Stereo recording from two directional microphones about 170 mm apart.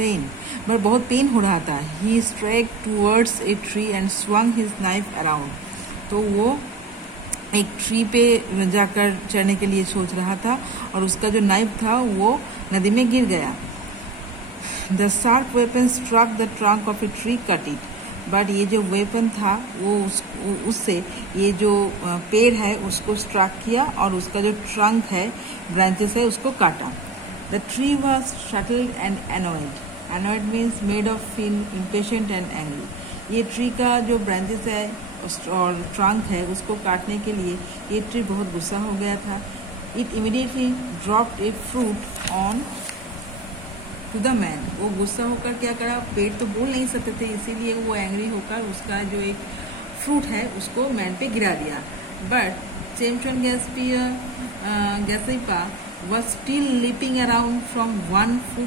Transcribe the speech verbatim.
pain, but बहुत pen हो रहा था. He struck towards a tree and swung his knife around. तो वो एक ट्री पे जाकर चढ़ने के लिए सोच रहा था और उसका जो नाइफ था वो नदी में गिर गया. The sharp weapon struck the trunk of a tree, cut it. But ये जो वेपन था वो उस उससे ये जो पेड़ है उसको स्ट्रक किया और उसका जो ट्रंक है, ब्रांचेस है, उसको काटा. The tree was शटल्ड and annoyed. Annoyed means made of feel impatient and angry. ये ट्री का जो ब्रांचेस है और ट्रंक है उसको काटने के लिए ये ट्री बहुत गुस्सा हो गया था. It immediately dropped a fruit on to the man. वो गुस्सा होकर क्या करा, पेड़ तो बोल नहीं सकते थे इसीलिए वो एंग्री होकर उसका जो एक फ्रूट है उसको मैन पे गिरा दिया. But champion गैस्पियर गैसिपा was still leaping around from one foot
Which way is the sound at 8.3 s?
50° right (ahead or behind).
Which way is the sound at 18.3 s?
45° right (ahead or behind).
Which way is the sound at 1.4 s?
45° right (ahead or behind).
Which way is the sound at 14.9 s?
45° right (ahead or behind).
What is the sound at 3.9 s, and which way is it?
A woman's voice, 50° right (ahead or behind).